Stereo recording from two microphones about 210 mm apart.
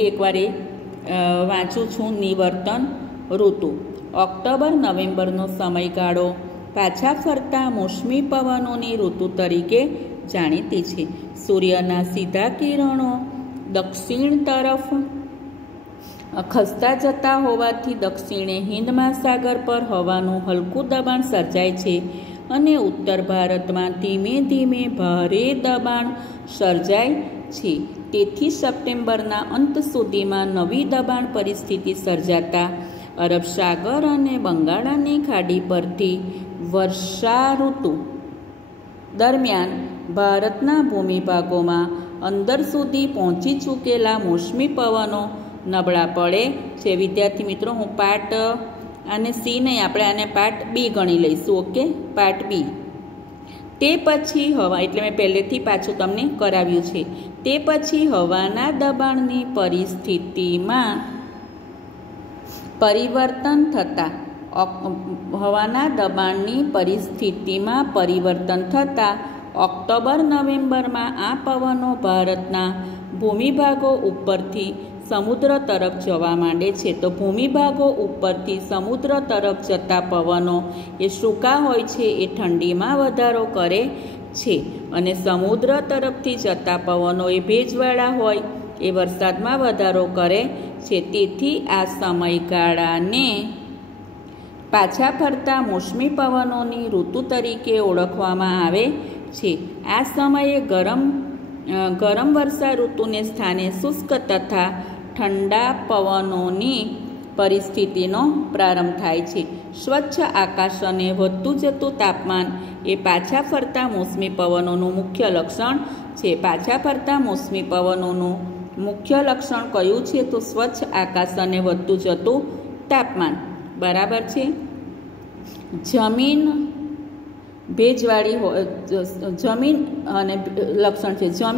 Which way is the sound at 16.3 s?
20° left (ahead or behind).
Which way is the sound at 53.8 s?
25° left (ahead or behind).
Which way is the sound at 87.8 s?
25° left (ahead or behind).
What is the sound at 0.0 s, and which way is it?
A woman's voice, 25° left (ahead or behind).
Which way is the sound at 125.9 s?
20° left (ahead or behind).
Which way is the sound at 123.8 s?
25° left (ahead or behind).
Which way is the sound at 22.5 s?
25° left (ahead or behind).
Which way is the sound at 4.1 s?
25° left (ahead or behind).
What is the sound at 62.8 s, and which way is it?
A woman's voice, 20° left (ahead or behind).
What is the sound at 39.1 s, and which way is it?
Mantra, 20° left (ahead or behind).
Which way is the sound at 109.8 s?
20° left (ahead or behind).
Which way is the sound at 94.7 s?
20° left (ahead or behind).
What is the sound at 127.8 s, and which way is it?
A woman's voice, 20° left (ahead or behind).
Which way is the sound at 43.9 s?
20° left (ahead or behind).